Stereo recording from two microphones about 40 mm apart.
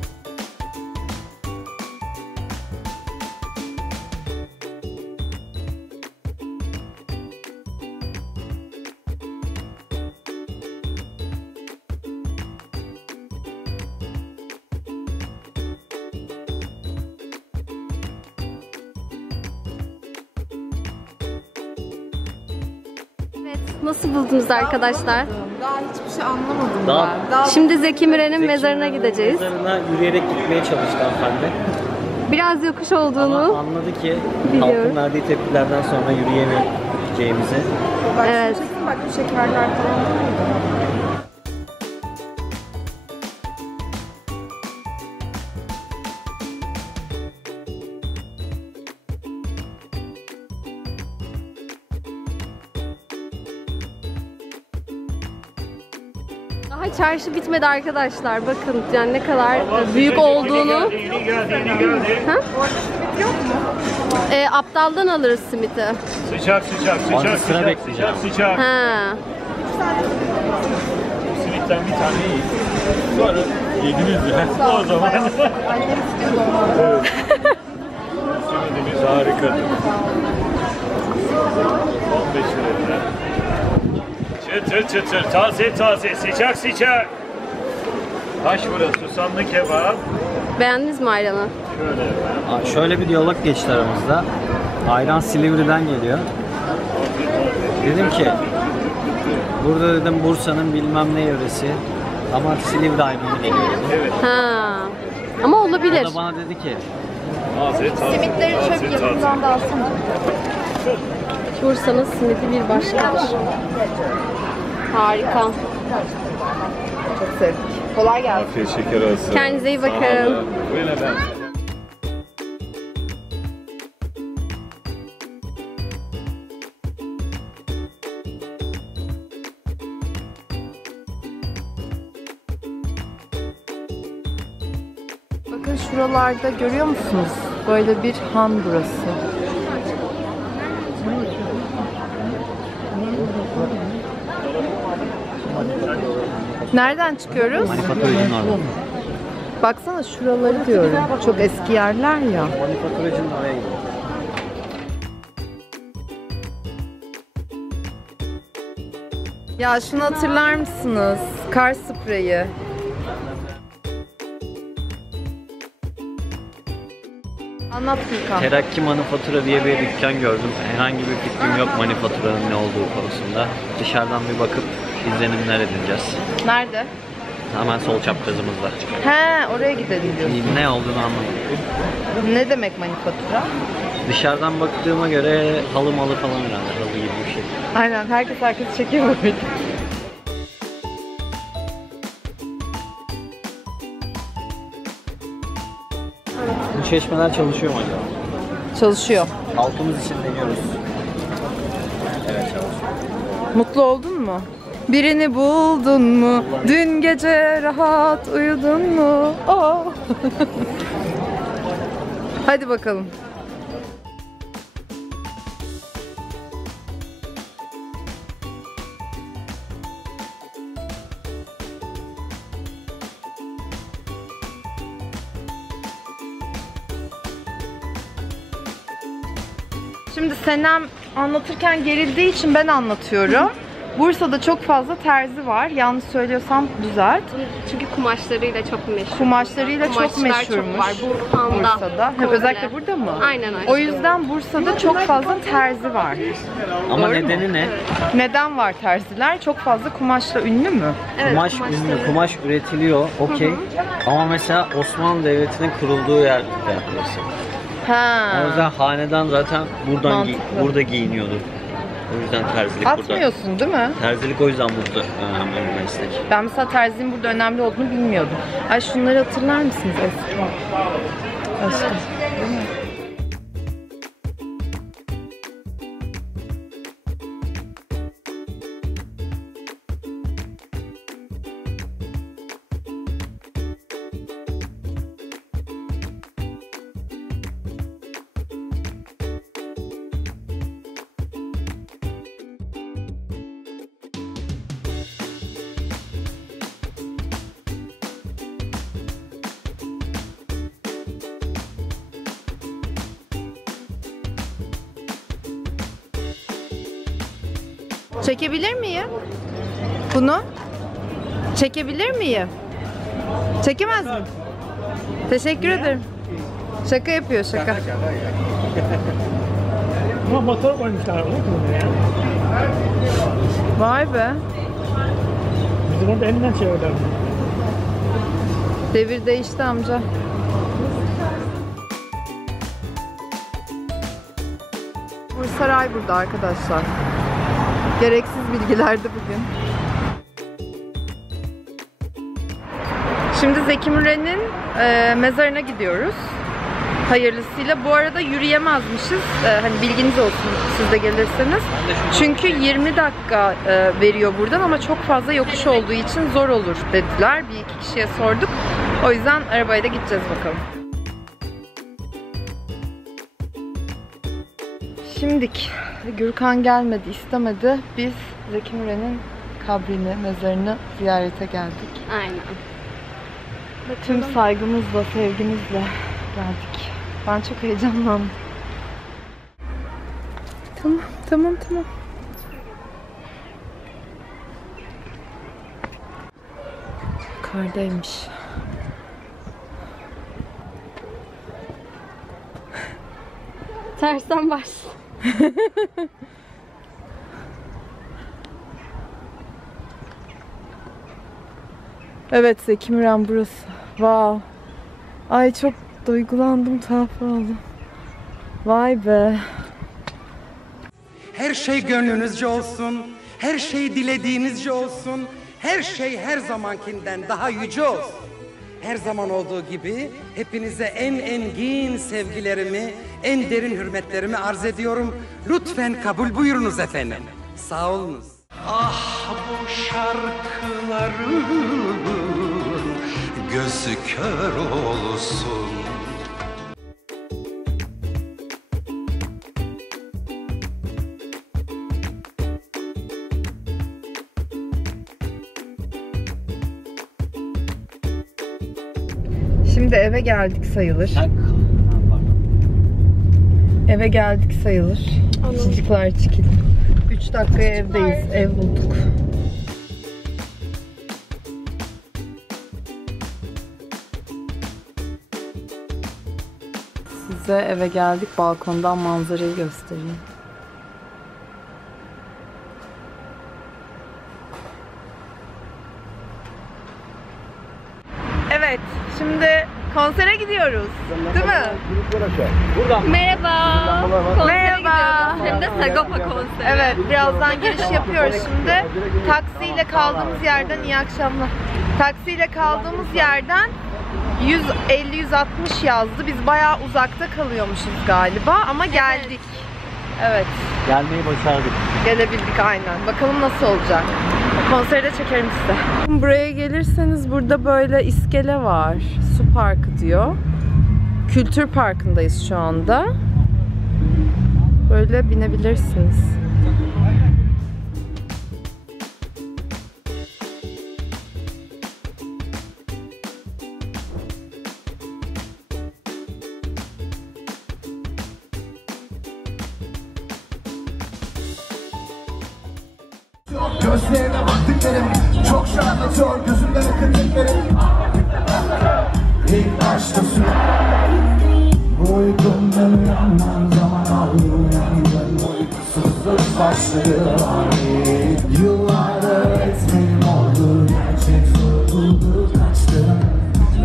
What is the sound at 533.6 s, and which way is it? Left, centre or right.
Speech, centre.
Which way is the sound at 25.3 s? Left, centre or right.
Centre.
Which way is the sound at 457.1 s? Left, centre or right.
Centre.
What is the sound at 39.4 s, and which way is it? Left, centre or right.
Speech, centre.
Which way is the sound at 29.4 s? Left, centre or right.
Centre.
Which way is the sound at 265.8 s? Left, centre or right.
Centre.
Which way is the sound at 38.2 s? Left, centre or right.
Centre.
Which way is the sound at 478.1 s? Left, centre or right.
Centre.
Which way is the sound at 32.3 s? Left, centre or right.
Right.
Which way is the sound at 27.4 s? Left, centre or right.
Right.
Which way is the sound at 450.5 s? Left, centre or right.
Centre.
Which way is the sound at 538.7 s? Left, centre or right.
Centre.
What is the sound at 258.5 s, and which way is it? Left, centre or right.
Speech, centre.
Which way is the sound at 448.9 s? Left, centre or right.
Centre.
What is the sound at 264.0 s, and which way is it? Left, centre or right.
Speech, centre.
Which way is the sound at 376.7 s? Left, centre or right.
Centre.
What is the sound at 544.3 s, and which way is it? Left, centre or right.
Speech, centre.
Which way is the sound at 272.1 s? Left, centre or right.
Centre.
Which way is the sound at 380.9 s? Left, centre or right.
Centre.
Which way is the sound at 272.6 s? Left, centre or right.
Centre.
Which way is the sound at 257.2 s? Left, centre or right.
Centre.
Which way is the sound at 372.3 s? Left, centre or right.
Centre.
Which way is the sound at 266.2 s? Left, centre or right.
Centre.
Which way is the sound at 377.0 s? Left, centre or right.
Centre.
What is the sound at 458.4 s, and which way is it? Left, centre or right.
Speech, centre.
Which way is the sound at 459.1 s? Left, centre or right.
Centre.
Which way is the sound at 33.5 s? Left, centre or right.
Centre.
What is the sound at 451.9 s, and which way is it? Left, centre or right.
Vehicle, centre.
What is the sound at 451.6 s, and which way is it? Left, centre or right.
Vehicle, centre.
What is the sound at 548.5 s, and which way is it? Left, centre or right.
Music, centre.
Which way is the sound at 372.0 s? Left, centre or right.
Centre.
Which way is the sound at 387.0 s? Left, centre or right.
Centre.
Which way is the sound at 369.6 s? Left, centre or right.
Centre.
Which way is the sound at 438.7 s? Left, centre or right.
Centre.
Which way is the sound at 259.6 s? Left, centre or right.
Centre.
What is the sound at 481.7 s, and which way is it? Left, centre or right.
Speech, centre.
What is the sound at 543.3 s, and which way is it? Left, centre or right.
Music, centre.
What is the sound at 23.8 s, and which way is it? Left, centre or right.
A woman's voice, right.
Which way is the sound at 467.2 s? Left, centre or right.
Centre.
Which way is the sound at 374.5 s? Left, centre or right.
Centre.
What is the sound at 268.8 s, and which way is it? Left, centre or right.
Speech, centre.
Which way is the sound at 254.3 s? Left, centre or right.
Left.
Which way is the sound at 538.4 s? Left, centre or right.
Centre.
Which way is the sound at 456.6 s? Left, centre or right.
Centre.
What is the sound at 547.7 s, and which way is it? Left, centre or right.
Music, centre.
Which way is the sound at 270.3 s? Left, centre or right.
Centre.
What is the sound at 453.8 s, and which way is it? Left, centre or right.
Speech, centre.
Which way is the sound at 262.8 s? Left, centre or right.
Centre.